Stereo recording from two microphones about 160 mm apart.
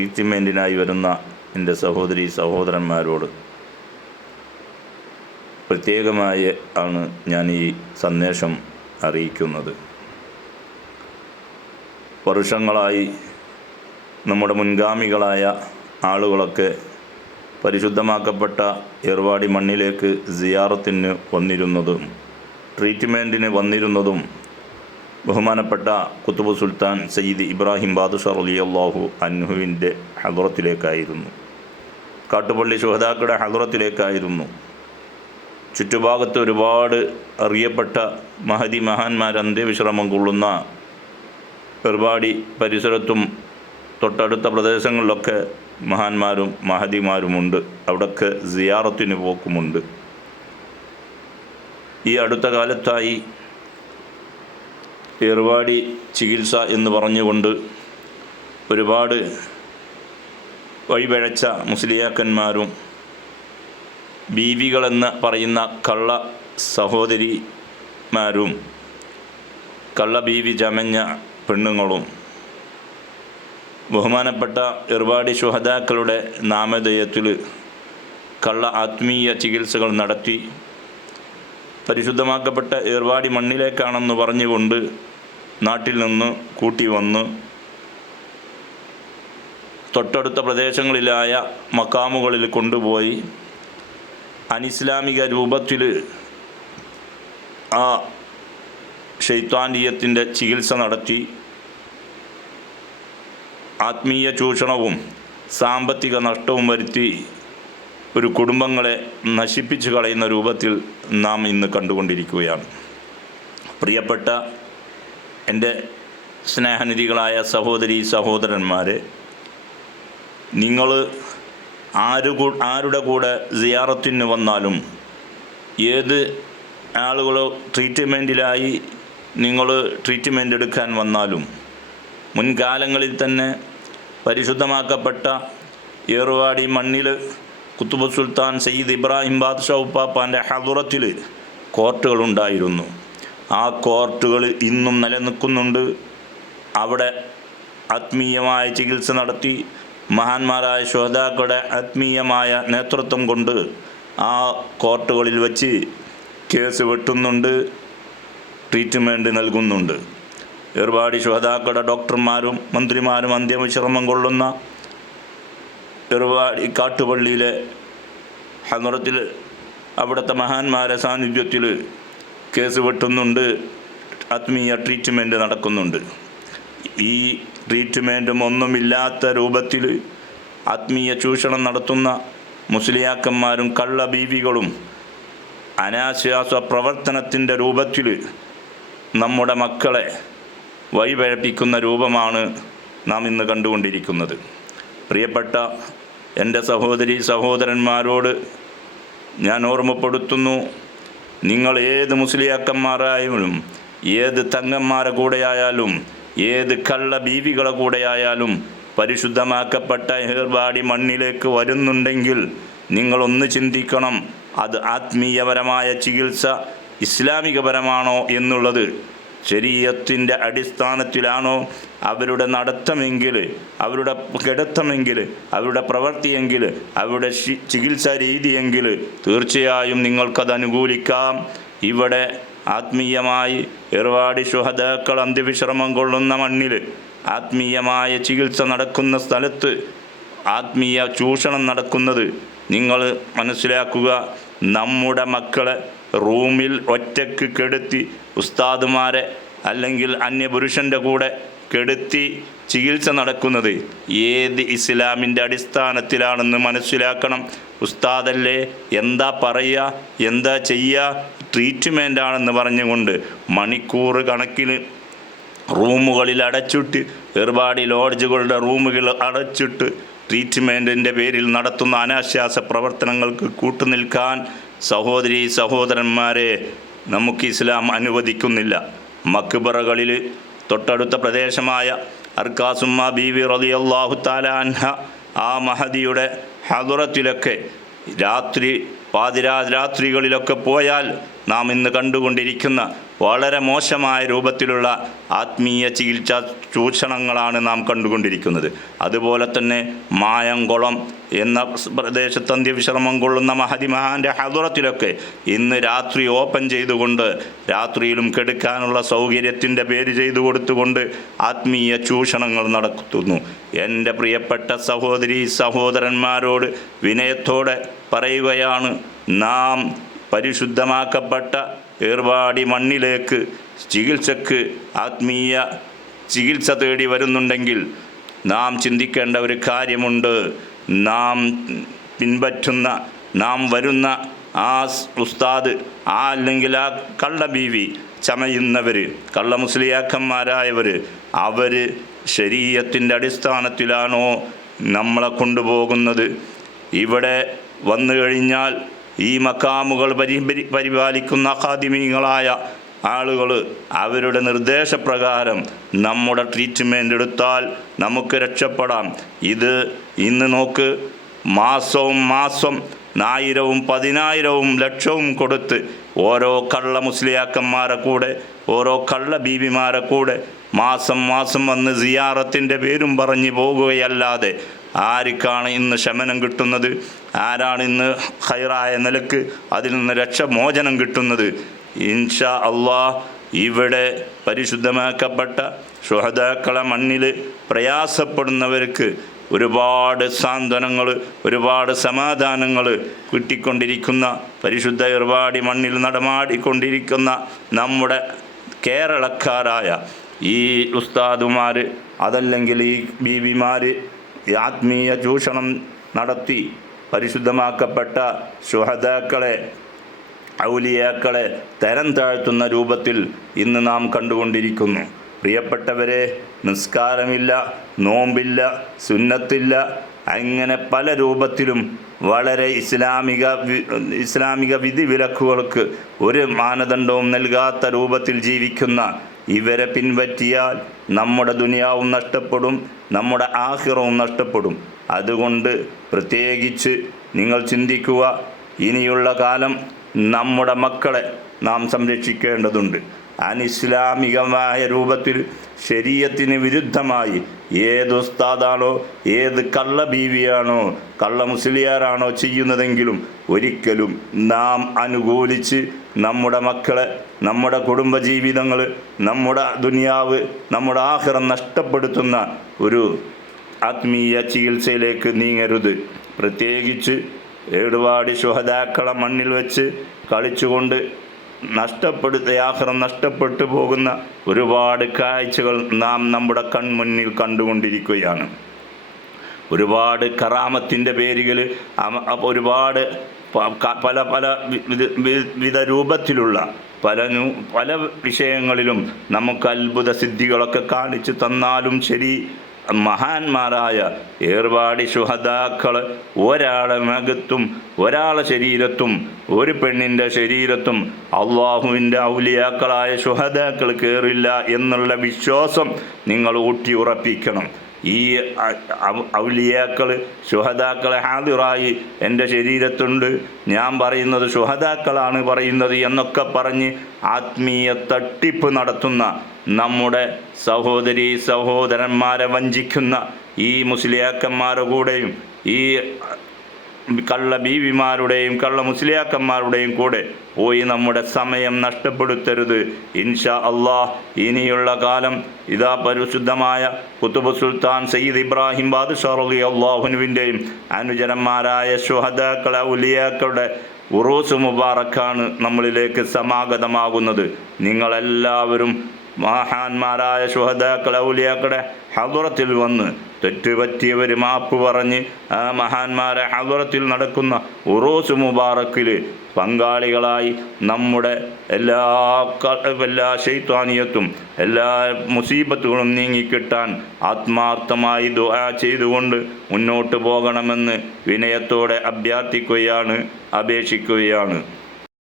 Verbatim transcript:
ട്രീറ്റ്മെൻറ്റിനായി വരുന്ന എൻ്റെ സഹോദരി സഹോദരന്മാരോട് പ്രത്യേകമായി ആണ് ഞാൻ ഈ സന്ദേശം അറിയിക്കുന്നത്. വർഷങ്ങളായി നമ്മുടെ മുൻഗാമികളായ ആളുകളൊക്കെ പരിശുദ്ധമാക്കപ്പെട്ട ഏർവാടി മണ്ണിലേക്ക് സിയാറത്തിന് വന്നിരുന്നതും ട്രീറ്റ്മെൻറ്റിന് വന്നിരുന്നതും ബഹുമാനപ്പെട്ട കുത്തുബ് സുൽത്താൻ സയ്യിദ് ഇബ്രാഹിം ബാദുഷാ റളിയല്ലാഹു അൻഹുവിൻ്റെ ഹദ്റത്തിലേക്കായിരുന്നു. കാട്ടുപള്ളി ശുഹദാക്കളുടെ ഹദ്റത്തിലേക്കായിരുന്നു. ചുറ്റുഭാഗത്ത് ഒരുപാട് അറിയപ്പെട്ട മഹദി മഹാന്മാർ അന്ത്യവിശ്രമം കൊള്ളുന്ന ഏർവാടി പരിസരത്തും തൊട്ടടുത്ത പ്രദേശങ്ങളിലൊക്കെ മഹാന്മാരും മഹദിമാരുമുണ്ട്. അവിടൊക്കെ സിയാറത്തിന് പോക്കുമുണ്ട്. ഈ അടുത്ത കാലത്തായി ഏർവാടി ചികിത്സ എന്ന് പറഞ്ഞുകൊണ്ട് ഒരുപാട് വഴിപിഴച്ച മുസ്ലിയാക്കന്മാരും ബീവികളെന്ന് പറയുന്ന കള്ള സഹോദരിമാരും കള്ള ബീവി ചമഞ്ഞ പെണ്ണുങ്ങളും ബഹുമാനപ്പെട്ട ഏർവാടി ശുഹദാക്കളുടെ നാമധേയത്തിൽ കള്ള ആത്മീയ ചികിത്സകൾ നടത്തി പരിശുദ്ധമാക്കപ്പെട്ട ഏർവാടി മണ്ണിലേക്കാണെന്ന് പറഞ്ഞുകൊണ്ട് നാട്ടിൽ നിന്ന് കൂട്ടി വന്ന് തൊട്ടടുത്ത പ്രദേശങ്ങളിലായ മക്കാമുകളിൽ കൊണ്ടുപോയി അനിസ്ലാമിക രൂപത്തിൽ ആ ശൈത്വാനീയത്തിൻ്റെ ചികിത്സ നടത്തി ആത്മീയ ചൂഷണവും സാമ്പത്തിക നഷ്ടവും വരുത്തി ഒരു കുടുംബങ്ങളെ നശിപ്പിച്ചു കളയുന്ന രൂപത്തിൽ നാം ഇന്ന് കണ്ടുകൊണ്ടിരിക്കുകയാണ്. പ്രിയപ്പെട്ട എൻ്റെ സ്നേഹനിധികളായ സഹോദരി സഹോദരന്മാരെ, നിങ്ങൾ ആരു ആരുടെ കൂടെ സിയാറത്തിന് വന്നാലും ഏത് ആളുകൾ ട്രീറ്റ്മെൻറ്റിലായി നിങ്ങൾ ട്രീറ്റ്മെൻ്റ് എടുക്കാൻ വന്നാലും മുൻകാലങ്ങളിൽ തന്നെ പരിശുദ്ധമാക്കപ്പെട്ട ഏർവാടി മണ്ണിൽ കുത്തുബ് സുൽത്താൻ സയ്യിദ് ഇബ്രാഹിം ബാദുഷാ ഉപ്പാപ്പാൻ്റെ ഹദ്റത്തിൽ കോർട്ടുകളുണ്ടായിരുന്നു. ആ കോർട്ടുകൾ ഇന്നും നിലനിൽക്കുന്നുണ്ട്. അവിടെ ആത്മീയമായ ചികിത്സ നടത്തി മഹാന്മാരായ ശുഹദാക്കളുടെ ആത്മീയമായ നേതൃത്വം കൊണ്ട് ആ കോർട്ടുകളിൽ വച്ച് കേസ് വെട്ടുന്നുണ്ട്, ട്രീറ്റ്മെൻറ്റ് നൽകുന്നുണ്ട്. ഏർവാടി ശുഹദാക്കളുടെ ഡോക്ടർമാരും മന്ത്രിമാരും അന്ത്യവിശ്രമം കൊള്ളുന്ന ഏർവാടി കാട്ടുപള്ളിയിലെ ഹദ്റത്തിൽ അവിടുത്തെ മഹാന്മാരെ സാന്നിധ്യത്തിൽ കേസ് വെട്ടുന്നുണ്ട്, ആത്മീയ ട്രീറ്റ്മെൻറ്റ് നടക്കുന്നുണ്ട്. ഈ ട്രീറ്റ്മെൻറ്റും ഒന്നുമില്ലാത്ത രൂപത്തിൽ ആത്മീയ ചൂഷണം നടത്തുന്ന മുസ്ലിയാക്കന്മാരും കള്ള ബീവികളും അനാശ്വാസ പ്രവർത്തനത്തിൻ്റെ രൂപത്തിൽ നമ്മുടെ മക്കളെ വഴിപഴപ്പിക്കുന്ന രൂപമാണ് നാം ഇന്ന് കണ്ടുകൊണ്ടിരിക്കുന്നത്. പ്രിയപ്പെട്ട എൻ്റെ സഹോദരി സഹോദരന്മാരോട് ഞാൻ ഓർമ്മപ്പെടുത്തുന്നു, നിങ്ങൾ ഏത് മുസ്ലിയാക്കന്മാരായാലും ഏത് തങ്ങന്മാരെ കൂടെയായാലും ഏത് കള്ള ബീവികളെ കൂടെയായാലും പരിശുദ്ധമാക്കപ്പെട്ട ഏർവാടി മണ്ണിലേക്ക് വരുന്നുണ്ടെങ്കിൽ നിങ്ങളൊന്ന് ചിന്തിക്കണം, അത് ആത്മീയപരമായ ചികിത്സ ഇസ്ലാമികപരമാണോ എന്നുള്ളത്. ശരീഅത്തിൻ്റെ അടിസ്ഥാനത്തിലാണോ അവരുടെ നടത്തമെങ്കിൽ, അവരുടെ കിടത്തമെങ്കിൽ, അവരുടെ പ്രവൃത്തിയെങ്കിൽ, അവരുടെ ചികിത്സാ രീതിയെങ്കിൽ തീർച്ചയായും നിങ്ങൾക്കത് അനുകൂലിക്കാം. ഇവിടെ ആത്മീയമായി ഏർവാടി ശുഹദാക്കൾ അന്ത്യവിശ്രമം കൊള്ളുന്ന മണ്ണിൽ ആത്മീയമായ ചികിത്സ നടക്കുന്ന സ്ഥലത്ത് ആത്മീയ ചൂഷണം നടക്കുന്നത് നിങ്ങൾ മനസ്സിലാക്കുക. നമ്മുടെ മക്കളെ റൂമിൽ ഒറ്റക്ക് കെടുത്തി ഉസ്താദുമാരെ അല്ലെങ്കിൽ അന്യപുരുഷൻ്റെ കൂടെ കെടുത്തി ചികിത്സ നടക്കുന്നത് ഏത് ഇസ്ലാമിൻ്റെ അടിസ്ഥാനത്തിലാണെന്ന് മനസ്സിലാക്കണം. ഉസ്താദല്ലേ, എന്താ പറയുക, എന്താ ചെയ്യുക, ട്രീറ്റ്മെൻറ്റാണെന്ന് പറഞ്ഞുകൊണ്ട് മണിക്കൂർ കണക്കിന് റൂമുകളിൽ അടച്ചിട്ട് ഏർവാടി ലോഡ്ജുകളുടെ റൂമുകൾ അടച്ചിട്ട് ട്രീറ്റ്മെൻറ്റിൻ്റെ പേരിൽ നടത്തുന്ന അനാശ്വാസ പ്രവർത്തനങ്ങൾക്ക് കൂട്ടുനിൽക്കാൻ സഹോദരി സഹോദരന്മാരെ നമുക്ക് ഇസ്ലാം അനുവദിക്കുന്നില്ല. മക്ബറകളിൽ തൊട്ടടുത്ത പ്രദേശമായ അർക്കാസുമ്മ ബീവി റളിയല്ലാഹു തആല അൻഹ ആ മഹദിയുടെ ഹദ്റത്തിലൊക്കെ രാത്രി പാതിരാത്രികളിലൊക്കെ പോയാൽ നാം ഇന്ന് കണ്ടുകൊണ്ടിരിക്കുന്ന വളരെ മോശമായ രൂപത്തിലുള്ള ആത്മീയ ചികിത്സാ ചൂഷണങ്ങളാണ് നാം കണ്ടുകൊണ്ടിരിക്കുന്നത്. അതുപോലെ തന്നെ മായംകുളം എന്ന പ്രദേശത്ത് അന്ത്യവിശ്രമം കൊള്ളുന്ന മഹദി മഹാൻ്റെ ഹദറത്തിലൊക്കെ ഇന്ന് രാത്രി ഓപ്പൺ ചെയ്തുകൊണ്ട് രാത്രിയിലും കെടുക്കാനുള്ള സൗകര്യത്തിൻ്റെ പേര് ചെയ്തു കൊടുത്തുകൊണ്ട് ആത്മീയ ചൂഷണങ്ങൾ നടത്തുന്നു. എൻ്റെ പ്രിയപ്പെട്ട സഹോദരി സഹോദരന്മാരോട് വിനയത്തോടെ പറയുകയാണ്, നാം പരിശുദ്ധമാക്കപ്പെട്ട ഏർവാടി മണ്ണിലേക്ക് ചികിത്സക്ക് ആത്മീയ ചികിത്സ തേടി വരുന്നുണ്ടെങ്കിൽ നാം ചിന്തിക്കേണ്ട ഒരു കാര്യമുണ്ട്. നാം പിൻപറ്റുന്ന നാം വരുന്ന ആ ഉസ്താദ് ആ അല്ലെങ്കിൽ ആ കള്ള ബീവി ചമയുന്നവർ, കള്ള മുസ്ലിയാക്കന്മാരായവർ, അവർ ശരീഅത്തിൻ്റെ അടിസ്ഥാനത്തിലാണോ നമ്മളെ കൊണ്ടുപോകുന്നത്? ഇവിടെ വന്നു കഴിഞ്ഞാൽ ഈ മക്കാമുകൾ പരി പരിപാലിക്കുന്ന ഖാദിമീങ്ങളായ ആളുകൾ അവരുടെ നിർദ്ദേശപ്രകാരം നമ്മുടെ ട്രീറ്റ്മെൻ്റ് എടുത്താൽ നമുക്ക് രക്ഷപ്പെടാം. ഇത് ഇന്ന് നോക്ക്, മാസവും മാസം ആയിരവും പതിനായിരവും ലക്ഷവും കൊടുത്ത് ഓരോ കള്ള മുസ്ലിയാക്കന്മാരെ കൂടെ ഓരോ കള്ള ബീവിമാരെ കൂടെ മാസം മാസം വന്ന് സിയാറത്തിൻ്റെ പേരും പറഞ്ഞു പോകുകയല്ലാതെ ആർക്കാണ് ഇന്ന് ശമനം കിട്ടുന്നത്? ആരാണ് ഇന്ന് ഖൈറായ നിലക്ക് അതിൽ നിന്ന് രക്ഷമോചനം കിട്ടുന്നത്? ഇൻഷാ അള്ളാഹ് ഇവിടെ പരിശുദ്ധമാക്കപ്പെട്ട ശുഹദാക്കളെ മണ്ണിൽ പ്രയാസപ്പെടുന്നവർക്ക് ഒരുപാട് സാന്ത്വനങ്ങൾ, ഒരുപാട് സമാധാനങ്ങൾ കിട്ടിക്കൊണ്ടിരിക്കുന്ന പരിശുദ്ധ ഏർവാടി മണ്ണിൽ നടമാടിക്കൊണ്ടിരിക്കുന്ന നമ്മുടെ കേരളക്കാരായ ഈ ഉസ്താദുമാർ, അതല്ലെങ്കിൽ ഈ ബീവിമാർ ആത്മീയ ചൂഷണം നടത്തി പരിശുദ്ധമാക്കപ്പെട്ട ശുഹദാക്കളെ ഔലിയാക്കളെ തരം താഴ്ത്തുന്ന രൂപത്തിൽ ഇന്ന് നാം കണ്ടുകൊണ്ടിരിക്കുന്നു. പ്രിയപ്പെട്ടവരെ, നിസ്കാരമില്ല, നോമ്പില്ല, സുന്നത്തില്ല, അങ്ങനെ പല രൂപത്തിലും വളരെ ഇസ്ലാമിക ഇസ്ലാമിക വിധി വിലക്കുകൾക്ക് ഒരു മാനദണ്ഡവും നൽകാത്ത രൂപത്തിൽ ജീവിക്കുന്ന ഇവരെ പിൻപറ്റിയാൽ നമ്മുടെ ദുനിയാവും നഷ്ടപ്പെടും, നമ്മുടെ ആഖിറവും നഷ്ടപ്പെടും. അതുകൊണ്ട് പ്രത്യേകിച്ച് നിങ്ങൾ ചിന്തിക്കുക, ഇനിയുള്ള കാലം നമ്മുടെ മക്കളെ നാം സംരക്ഷിക്കേണ്ടതുണ്ട്. അനിസ്ലാമികമായ രൂപത്തിൽ ശരീഅത്തിന് വിരുദ്ധമായി ഏത് ഉസ്താദാണോ ഏത് കള്ള ബീവിയാണോ കള്ള മുസ്ലിയാരാണോ ചെയ്യുന്നതെങ്കിലും ഒരിക്കലും നാം അനുകൂലിച്ച് നമ്മുടെ മക്കളെ, നമ്മുടെ കുടുംബജീവിതങ്ങൾ, നമ്മുടെ ദുനിയാവ്, നമ്മുടെ ആഖിറം നഷ്ടപ്പെടുത്തുന്ന ഒരു ആത്മീയ ചികിത്സയിലേക്ക് നീങ്ങരുത്. പ്രത്യേകിച്ച് ഏർവാടി ശുഹദാക്കളെ മണ്ണിൽ വെച്ച് കളിച്ചുകൊണ്ട് നഷ്ടപ്പെടുത്ത ആഖിറം നഷ്ടപ്പെട്ടു പോകുന്ന ഒരുപാട് കാഴ്ചകൾ നാം നമ്മുടെ കൺമുന്നിൽ കണ്ടുകൊണ്ടിരിക്കുകയാണ്. ഒരുപാട് കറാമത്തിൻ്റെ പേരുകൾ, ഒരുപാട് പല പല വിധ രൂപത്തിലുള്ള പല പല വിഷയങ്ങളിലും നമുക്ക് അത്ഭുത സിദ്ധികളൊക്കെ കാണിച്ചു തന്നാലും ശരി, മഹാന്മാരായ ഏർവാടി ശുഹദാക്കൾ ഒരാളെ മകത്തും ഒരാളെ ശരീരത്തും ഒരു പെണ്ണിൻ്റെ ശരീരത്തും അള്ളാഹുവിൻ്റെ ഔലിയാക്കളായ ശുഹദാക്കൾ കയറില്ല എന്നുള്ള വിശ്വാസം നിങ്ങൾ ഊട്ടി ഉറപ്പിക്കണം. ഈ ഔലിയാക്കൾ ശുഹദാക്കളെ ഹാദിറായി എൻ്റെ ശരീരത്തുണ്ട്, ഞാൻ പറയുന്നത് ശുഹദാക്കളാണ് പറയുന്നത് എന്നൊക്കെ പറഞ്ഞ് ആത്മീയ തട്ടിപ്പ് നടത്തുന്ന നമ്മുടെ സഹോദരി സഹോദരന്മാരെ വഞ്ചിക്കുന്ന ഈ മുസ്ലിയാക്കന്മാരുടെ കൂടെയും ഈ കള്ള ബീവിമാരുടെയും കള്ള മുസ്ലിയാക്കന്മാരുടെയും കൂടെ പോയി നമ്മുടെ സമയം നഷ്ടപ്പെടുത്തരുത്. ഇൻഷാ അള്ളാഹ് ഇനിയുള്ള കാലം ഇതാ പരിശുദ്ധമായ ഖുതുബ് സുൽത്താൻ സയ്യിദ് ഇബ്രാഹിം ബാദ്ഷാ റളിയല്ലാഹു അൻഹുവിൻ്റെയും അനുചരന്മാരായ ശുഹദാക്കളെ ഔലിയാക്കളുടെ ഉറൂസ് മുബാറക്കാണ് നമ്മളിലേക്ക് സമാഗതമാകുന്നത്. നിങ്ങളെല്ലാവരും മഹാന്മാരായ ശുഹദാക്കളെ ഔലിയാക്കളുടെ ഹദറത്തിൽ വന്ന് തെറ്റുപറ്റിയവർ മാപ്പ് പറഞ്ഞ് ആ മഹാന്മാരെ ഹദറത്തിൽ നടക്കുന്ന ഉറൂസ് മുബാറക്കിൽ പങ്കാളികളായി നമ്മുടെ എല്ലാ എല്ലാ ശൈത്വാനിയത്തും എല്ലാ മുസീബത്തുകളും നീങ്ങിക്കിട്ടാൻ ആത്മാർത്ഥമായി ദുആ ചെയ്തുകൊണ്ട് മുന്നോട്ട് പോകണമെന്ന് വിനയത്തോടെ അഭ്യർത്ഥിക്കുകയാണ്, അപേക്ഷിക്കുകയാണ്.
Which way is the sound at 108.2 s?
15° right (ahead or behind).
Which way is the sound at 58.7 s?
20° right (ahead or behind).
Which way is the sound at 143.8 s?
20° right (ahead or behind).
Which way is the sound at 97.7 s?
15° right (ahead or behind).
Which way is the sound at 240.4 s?
5° right (ahead or behind).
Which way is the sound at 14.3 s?
15° right (ahead or behind).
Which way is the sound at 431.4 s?
25° right (ahead or behind).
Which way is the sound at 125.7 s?
15° right (ahead or behind).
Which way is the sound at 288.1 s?
5° right (ahead or behind).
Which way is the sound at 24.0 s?
20° right (ahead or behind).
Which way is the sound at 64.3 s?
10° right (ahead or behind).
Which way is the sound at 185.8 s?
10° right (ahead or behind).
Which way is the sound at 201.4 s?
10° right (ahead or behind).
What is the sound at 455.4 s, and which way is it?
A man's voice, 20° right (ahead or behind).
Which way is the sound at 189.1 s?
5° right (ahead or behind).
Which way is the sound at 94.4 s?
15° right (ahead or behind).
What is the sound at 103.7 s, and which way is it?
A man's voice, 15° right (ahead or behind).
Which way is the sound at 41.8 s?
15° right (ahead or behind).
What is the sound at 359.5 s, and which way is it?
A man's voice, 10° right (ahead or behind).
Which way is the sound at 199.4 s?
15° right (ahead or behind).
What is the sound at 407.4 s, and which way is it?
A man's voice, 20° right (ahead or behind).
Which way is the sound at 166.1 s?
20° right (ahead or behind).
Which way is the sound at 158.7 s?
15° right (ahead or behind).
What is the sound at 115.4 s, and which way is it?
A man's voice, 20° right (ahead or behind).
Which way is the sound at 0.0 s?
20° right (ahead or behind).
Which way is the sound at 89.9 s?
15° right (ahead or behind).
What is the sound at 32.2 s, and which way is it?
Speech, 20° right (ahead or behind).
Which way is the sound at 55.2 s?
20° right (ahead or behind).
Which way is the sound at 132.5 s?
15° right (ahead or behind).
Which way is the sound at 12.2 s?
20° right (ahead or behind).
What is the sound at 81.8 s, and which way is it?
A man's voice, 15° right (ahead or behind).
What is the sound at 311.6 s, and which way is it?
A man's voice, centre (ahead or behind).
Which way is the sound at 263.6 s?
10° right (ahead or behind).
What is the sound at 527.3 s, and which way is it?
A man's voice, 15° right (ahead or behind).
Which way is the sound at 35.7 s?
20° right (ahead or behind).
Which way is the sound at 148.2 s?
20° right (ahead or behind).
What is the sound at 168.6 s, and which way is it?
A man's voice, 15° right (ahead or behind).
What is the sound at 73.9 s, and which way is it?
A man's voice, 15° right (ahead or behind).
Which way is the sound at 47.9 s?
15° right (ahead or behind).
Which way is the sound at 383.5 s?
5° right (ahead or behind).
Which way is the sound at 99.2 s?
15° right (ahead or behind).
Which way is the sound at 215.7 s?
15° right (ahead or behind).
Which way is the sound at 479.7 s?
20° right (ahead or behind).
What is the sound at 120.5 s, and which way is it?
A man's voice, 15° right (ahead or behind).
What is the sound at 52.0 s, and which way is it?
Speech, 20° right (ahead or behind).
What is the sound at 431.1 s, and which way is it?
A man's voice, 15° right (ahead or behind).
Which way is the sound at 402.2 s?
20° right (ahead or behind).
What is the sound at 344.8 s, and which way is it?
A man's voice, centre (ahead or behind).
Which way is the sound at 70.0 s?
15° right (ahead or behind).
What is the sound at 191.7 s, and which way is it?
A man's voice, 15° right (ahead or behind).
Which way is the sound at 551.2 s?
15° right (ahead or behind).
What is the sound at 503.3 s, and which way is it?
A man's voice, 15° right (ahead or behind).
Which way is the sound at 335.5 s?
10° right (ahead or behind).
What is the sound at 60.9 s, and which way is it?
Speech, 15° right (ahead or behind).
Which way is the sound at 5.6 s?
20° right (ahead or behind).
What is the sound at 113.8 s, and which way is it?
Speech, 20° right (ahead or behind).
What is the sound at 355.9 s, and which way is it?
A man's voice, 5° left (ahead or behind).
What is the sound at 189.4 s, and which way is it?
A man's voice, 15° right (ahead or behind).